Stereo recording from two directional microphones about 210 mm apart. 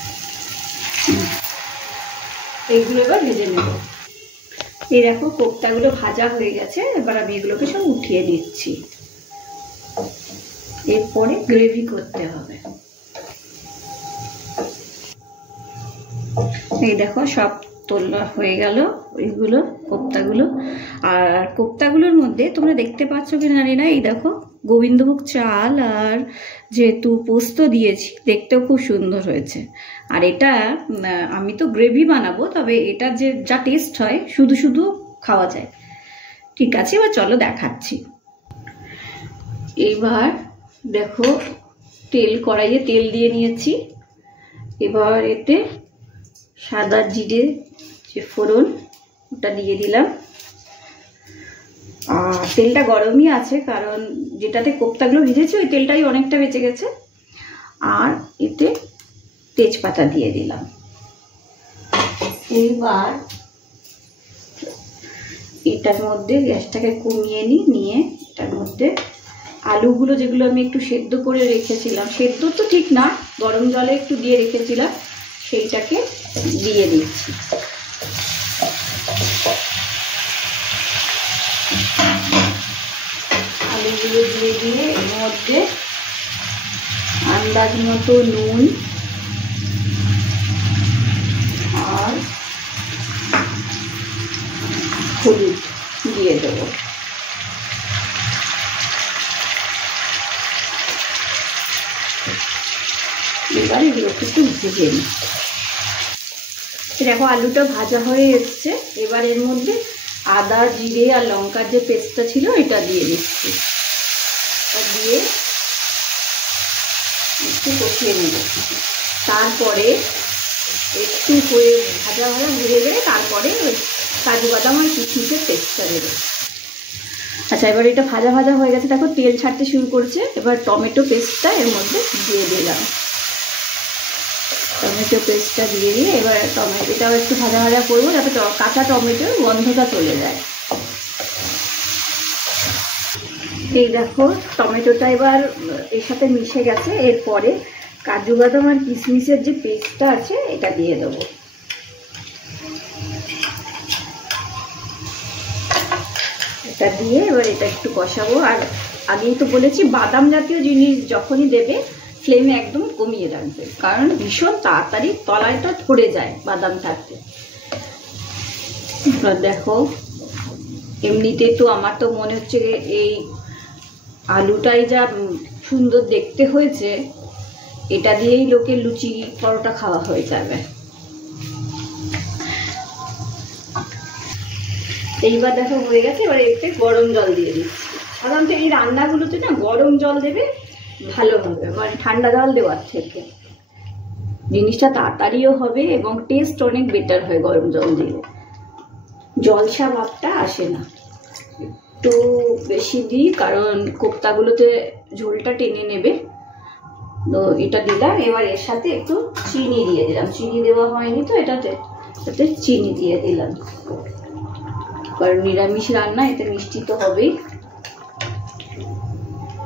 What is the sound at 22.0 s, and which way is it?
A woman's voice, 45° right (ahead or behind).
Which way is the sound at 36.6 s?
45° right (ahead or behind).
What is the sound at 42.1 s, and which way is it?
A woman's voice, 20° right (ahead or behind).